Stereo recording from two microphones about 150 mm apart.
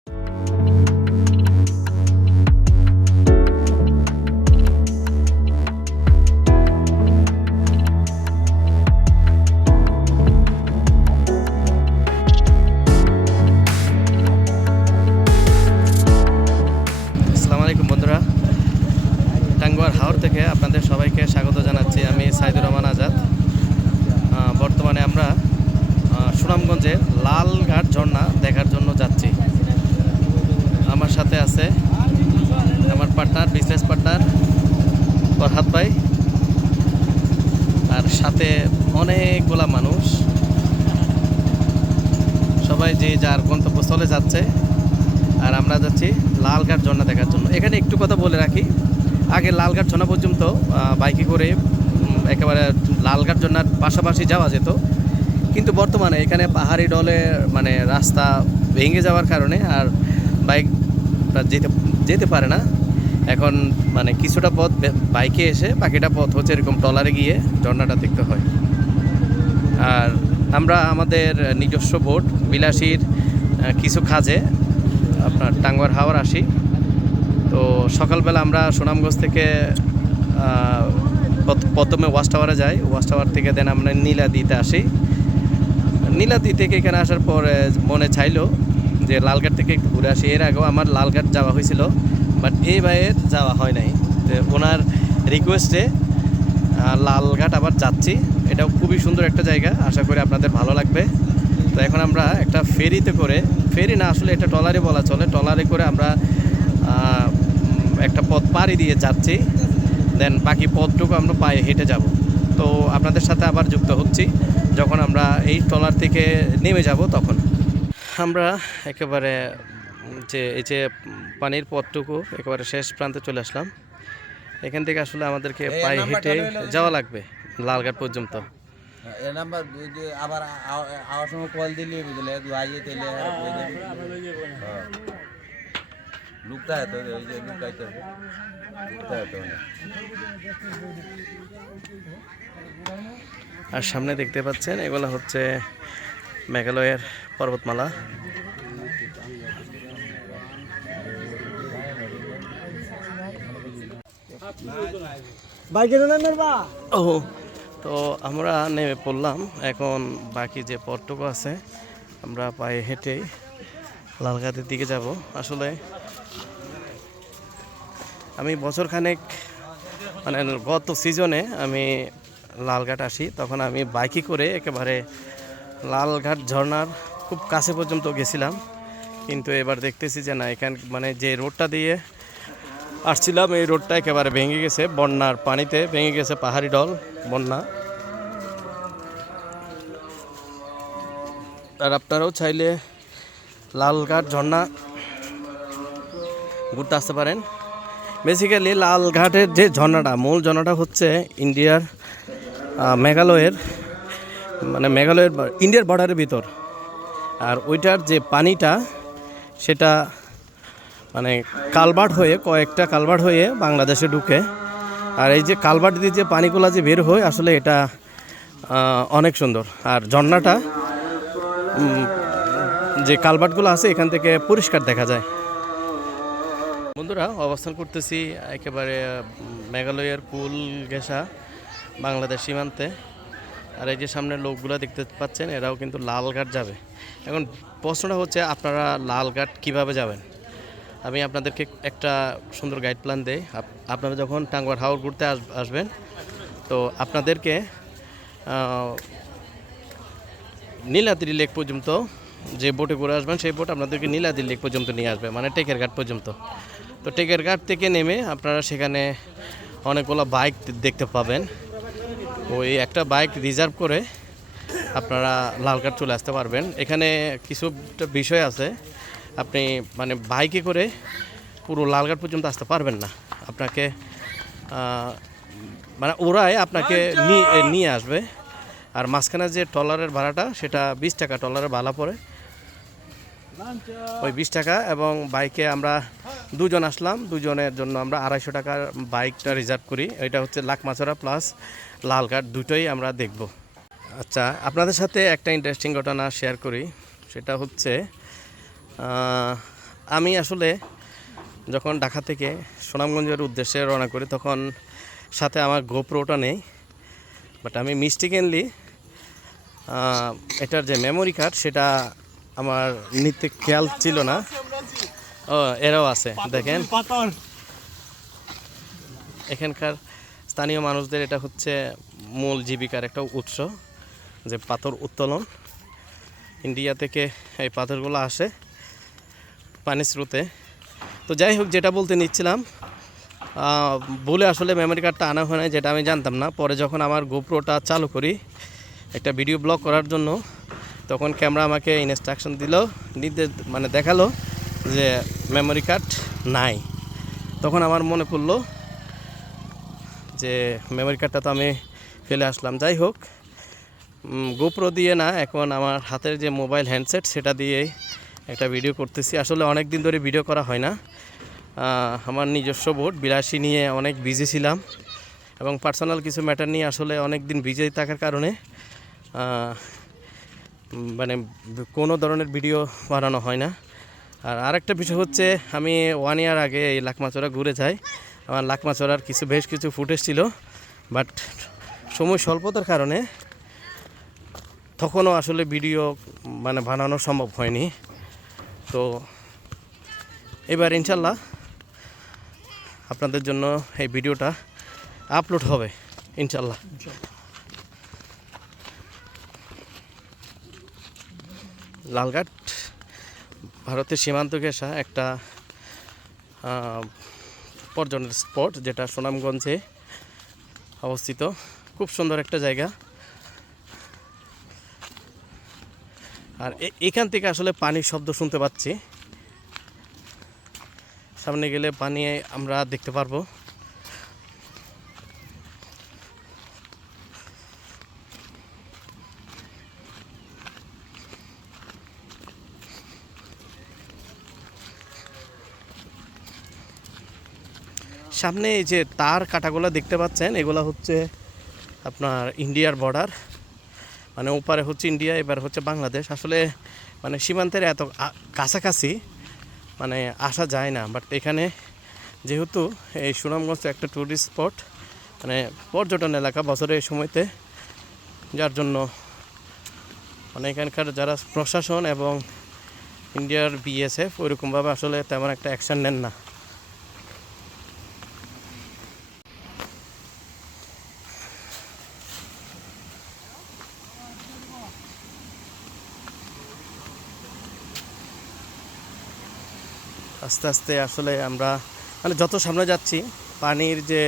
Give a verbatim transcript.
বন্ধুরা, টাঙ্গুয়ার হাওর থেকে আপনাদের সবাইকে স্বাগত জানাচ্ছি। আমি সাইদুর রহমান আজাদ। বর্তমানে আমরা সুনামগঞ্জের লালঘাট ঝর্ণা দেখার জন্য যাচ্ছি। আমার সাথে আছে আমার পার্টনার, বিজনেস পার্টনার ফরহাদ ভাই, আর সাথে অনেকগুলা মানুষ, সবাই যে যার গন্তব্যস্থলে যাচ্ছে। আর আমরা যাচ্ছি লালঘাট ঝর্ণা দেখার জন্য। এখানে একটু কথা বলে রাখি, আগে লালঘাট ঝর্ণা পর্যন্ত বাইকে করে একেবারে লালঘাট ঝর্ণার পাশাপাশি যাওয়া যেত, কিন্তু বর্তমানে এখানে পাহাড়ি ডলে মানে রাস্তা ভেঙে যাওয়ার কারণে আর বাইক যেতে যেতে পারে না। এখন মানে কিছুটা পথ বাইকে এসে বাকিটা পথ হচ্ছে এরকম ট্রলারে গিয়ে ঝর্ণাটা দেখতে হয়। আর আমরা আমাদের নিজস্ব বোট বিলাসীর কিছু কাজে আপনার টাঙ্গুয়ার হাওর আসি। তো সকালবেলা আমরা সুনামগঞ্জ থেকে প্রথমে ওয়াচ টাওয়ারে যাই, ওয়াচ টাওয়ার থেকে দেন আমরা নীলাদিতে আসি। নীলাদি থেকে এখানে আসার পর মনে চাইলো যে লালঘাট থেকে একটু ঘুরে আসি। এর আগেও আমার লালঘাট যাওয়া হয়েছিল, বাট এই বাইয়ের যাওয়া হয় নাই। তো ওনার রিকোয়েস্টে লালঘাট আবার যাচ্ছি। এটাও খুবই সুন্দর একটা জায়গা, আশা করি আপনাদের ভালো লাগবে। তো এখন আমরা একটা ফেরিতে করে, ফেরি না আসলে এটা ট্রলারে বলা চলে, ট্রলারে করে আমরা একটা পথ পাড়ি দিয়ে যাচ্ছি। দেন বাকি পথটুকু আমরা পায়ে হেঁটে যাব। তো আপনাদের সাথে আবার যুক্ত হচ্ছি যখন আমরা এই ট্রলার থেকে নেমে যাব। তখন আমরা একেবারে যে এই যে পানির পথটুকু একেবারে শেষ প্রান্তে চলে আসলাম। এখান থেকে আসলে আমাদেরকে পায়ে হেঁটে যাওয়া লাগবে লালঘাট পর্যন্ত। আর সামনে দেখতে পাচ্ছেন এগুলো হচ্ছে মেঘালয়ের পর্বতমালা। ও তো আমরা নেমে পড়লাম। এখন বাকি যে পথটুকু আছে আমরা পায়ে হেঁটেই লালঘাটের দিকে যাব। আসলে আমি বছরখানেক মানে গত সিজনে আমি লালঘাট আসি, তখন আমি বাইকে করে একেবারে লালঘাট ঝর্ণার খুব কাছে পর্যন্ত গেছিলাম। কিন্তু এবার দেখতেছি যে না, এখান মানে যে রোডটা দিয়ে আসছিলাম এই রোডটা একেবারে ভেঙে গেছে, বন্যার পানিতে ভেঙে গেছে, পাহাড়ি ঢল বন্যা। আর আপনারাও চাইলে লালঘাট ঝর্ণা ঘুরতে আসতে পারেন। বেসিক্যালি লালঘাটের যে ঝর্ণাটা, মূল ঝর্ণাটা হচ্ছে ইন্ডিয়ার মেঘালয়ের মানে মেঘালয়ের ইন্ডিয়ার বর্ডারের ভিতর। আর ওইটার যে পানিটা সেটা মানে কালভার্ট হয়ে কয়েকটা কালভার্ট হয়ে বাংলাদেশে ঢুকে। আর এই যে কালভার্ট দিয়ে যে পানিগুলো যে বের হয় আসলে এটা অনেক সুন্দর। আর ঝর্ণাটা যে কালভার্টগুলো আছে এখান থেকে পরিষ্কার দেখা যায়। বন্ধুরা, অবস্থান করতেছি একেবারে মেঘালয়ের কুল ঘেঁষা বাংলাদেশ সীমান্তে। আর এই যে সামনের লোকগুলো দেখতে পাচ্ছেন এরাও কিন্তু লালঘাট যাবে। এখন প্রশ্নটা হচ্ছে আপনারা লালঘাট কিভাবে যাবেন। আমি আপনাদেরকে একটা সুন্দর গাইড প্ল্যান দেই। আপনারা যখন টাঙ্গুয়ার হাওর ঘুরতে আসবেন তো আপনাদেরকে নীলাদ্রি লেক পর্যন্ত যে বোটে করে আসবেন সেই বোট আপনাদেরকে নীলাদ্রি লেক পর্যন্ত নিয়ে আসবে, মানে টেকের ঘাট পর্যন্ত। তো টেকের ঘাট থেকে নেমে আপনারা সেখানে অনেকগুলো বাইক দেখতে পাবেন। ওই একটা বাইক রিজার্ভ করে আপনারা লালঘাট চলে আসতে পারবেন। এখানে কিছু বিষয় আছে, আপনি মানে বাইকে করে পুরো লালঘাট পর্যন্ত আসতে পারবেন না, আপনাকে মানে ওরাই আপনাকে নিয়ে আসবে। আর মাঝখানে যে ট্রলারের ভাড়াটা সেটা বিশ টাকা ট্রলারের ভাড়া পড়ে, ওই বিশ টাকা। এবং বাইকে আমরা দুজন আসলাম, দুজনের জন্য আমরা আড়াইশো টাকার বাইকটা রিজার্ভ করি। এটা হচ্ছে লাকমাছড়া প্লাস লালঘাট দুটোই আমরা দেখব। আচ্ছা, আপনাদের সাথে একটা ইন্টারেস্টিং ঘটনা শেয়ার করি। সেটা হচ্ছে আমি আসলে যখন ঢাকা থেকে সুনামগঞ্জের উদ্দেশ্যে রওনা করি তখন সাথে আমার গোপ্রোটা নেই, বাট আমি মিস্টেকেনলি এটার যে মেমোরি কার্ড সেটা আমার নিতে খেয়াল ছিল না। ও এরাও আছে দেখেন, এখানকার স্থানীয় মানুষদের এটা হচ্ছে মূল জীবিকার একটা উৎস, যে পাথর উত্তোলন। ইন্ডিয়া থেকে এই পাথরগুলো আসে পানির স্রোতে। তো যাই হোক, যেটা বলতে নিচ্ছিলাম, বলে আসলে মেমোরি কার্ডটা আনা হয় না, যেটা আমি জানতাম না। পরে যখন আমার গোপ্রোটা চালু করি একটা ভিডিও ব্লগ করার জন্য, তখন ক্যামেরা আমাকে ইনস্ট্রাকশন দিল, নির্দেশ মানে দেখালো যে মেমোরি কার্ড নাই। তখন আমার মনে পড়লো যে মেমোরি কার্ডটা তো আমি ফেলে আসলাম। যাই হোক, গোপ্রো দিয়ে না, এখন আমার হাতের যে মোবাইল হ্যান্ডসেট সেটা দিয়েই একটা ভিডিও করতেছি। আসলে অনেক দিন ধরে ভিডিও করা হয় না, আমার নিজস্ব বোট বিলাসী নিয়ে অনেক বিজি ছিলাম, এবং পার্সোনাল কিছু ম্যাটার নিয়ে আসলে অনেক দিন বিজি থাকার কারণে মানে কোনো ধরনের ভিডিও বানানো হয় না। আর আরেকটা বিষয় হচ্ছে, আমি ওয়ান ইয়ার আগে এই লাকমাছড়া ঘুরে যাই, আমার লাকমাছড়ার কিছু বেশ কিছু ফুটেজ ছিল, বাট সময় স্বল্পতার কারণে তখনও আসলে ভিডিও মানে বানানো সম্ভব হয়নি। তো এবার ইনশাল্লাহ আপনাদের জন্য এই ভিডিওটা আপলোড হবে ইনশাল্লাহ। লালঘাট ভারতের সীমান্ত ঘেঁষা একটা পর্যটন স্পট, যেটা সুনামগঞ্জে অবস্থিত। খুব সুন্দর একটা জায়গা। আর এখান থেকে আসলে পানির শব্দ শুনতে পাচ্ছি, সামনে গেলে পানি আমরা দেখতে পারবো। সামনে এই যে তার কাটাগুলো দেখতে পাচ্ছেন, এগুলো হচ্ছে আপনার ইন্ডিয়ার বর্ডার, মানে ওপারে হচ্ছে ইন্ডিয়া, এবার হচ্ছে বাংলাদেশ। আসলে মানে সীমান্তের এত কাছাকাছি মানে আসা যায় না, বাট এখানে যেহেতু এই সুনামগঞ্জ একটা টুরিস্ট স্পট, মানে পর্যটন এলাকা বছরের এই সময়তে, যার জন্য মানে এখানকার যারা প্রশাসন এবং ইন্ডিয়ার বিএসএফ ওইরকমভাবে আসলে তেমন একটা অ্যাকশন নেন না। আস্তে আস্তে আসলে আমরা মানে যত সামনে যাচ্ছি পানির যে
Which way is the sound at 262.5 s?
5° left (ahead or behind).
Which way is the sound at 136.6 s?
10° right (ahead or behind).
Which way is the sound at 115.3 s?
5° right (ahead or behind).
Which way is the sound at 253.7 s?
Centre (ahead or behind).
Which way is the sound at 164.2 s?
5° right (ahead or behind).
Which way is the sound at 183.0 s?
10° left (ahead or behind).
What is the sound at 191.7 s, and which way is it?
Speech, 20° left (ahead or behind).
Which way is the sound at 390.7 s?
10° left (ahead or behind).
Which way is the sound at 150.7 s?
25° right (ahead or behind).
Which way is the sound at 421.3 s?
15° left (ahead or behind).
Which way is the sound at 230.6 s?
5° left (ahead or behind).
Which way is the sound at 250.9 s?
5° left (ahead or behind).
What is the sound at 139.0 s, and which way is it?
A man's voice, 15° right (ahead or behind).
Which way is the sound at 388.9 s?
10° left (ahead or behind).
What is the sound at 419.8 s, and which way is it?
Walk, 10° right (ahead or behind).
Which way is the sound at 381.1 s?
10° left (ahead or behind).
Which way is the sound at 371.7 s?
20° left (ahead or behind).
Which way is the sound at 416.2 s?
5° left (ahead or behind).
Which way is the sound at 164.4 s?
15° left (ahead or behind).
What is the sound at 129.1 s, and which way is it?
A man's voice, 20° right (ahead or behind).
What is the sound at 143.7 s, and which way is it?
Speech, 5° left (ahead or behind).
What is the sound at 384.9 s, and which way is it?
Speech, 10° left (ahead or behind).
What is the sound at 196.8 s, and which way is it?
A man's voice, 20° left (ahead or behind).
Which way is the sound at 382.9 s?
15° left (ahead or behind).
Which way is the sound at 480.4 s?
15° left (ahead or behind).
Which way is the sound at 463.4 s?
5° left (ahead or behind).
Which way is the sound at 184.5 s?
10° left (ahead or behind).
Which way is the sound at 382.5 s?
25° left (ahead or behind).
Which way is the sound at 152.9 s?
25° right (ahead or behind).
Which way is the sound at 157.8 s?
5° left (ahead or behind).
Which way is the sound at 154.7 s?
40° left (ahead or behind).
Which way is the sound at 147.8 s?
25° right (ahead or behind).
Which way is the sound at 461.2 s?
10° left (ahead or behind).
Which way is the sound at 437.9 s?
10° left (ahead or behind).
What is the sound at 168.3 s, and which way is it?
Speech, 20° left (ahead or behind).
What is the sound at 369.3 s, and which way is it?
Speech, 10° left (ahead or behind).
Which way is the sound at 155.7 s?
50° right (ahead or behind).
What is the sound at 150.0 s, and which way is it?
Bird, 30° right (ahead or behind).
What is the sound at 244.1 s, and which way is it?
A man's voice, 15° right (ahead or behind).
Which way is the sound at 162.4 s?
20° left (ahead or behind).